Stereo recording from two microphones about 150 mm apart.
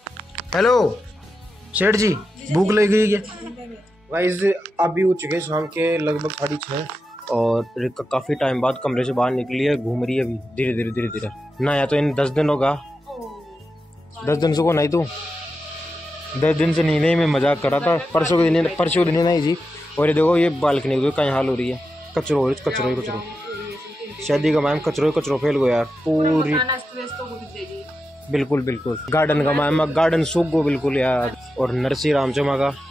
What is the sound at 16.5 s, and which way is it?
A man's voice, 5° left (ahead or behind).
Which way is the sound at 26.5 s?
30° right (ahead or behind).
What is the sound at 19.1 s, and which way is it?
Speech, 25° left (ahead or behind).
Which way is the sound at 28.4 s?
15° left (ahead or behind).